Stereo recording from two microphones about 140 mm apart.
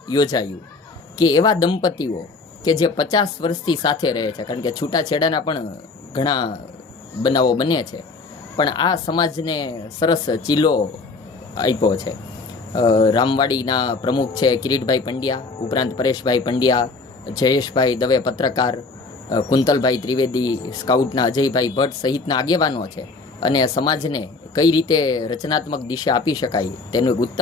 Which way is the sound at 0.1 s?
30° left (ahead or behind).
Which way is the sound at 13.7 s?
30° left (ahead or behind).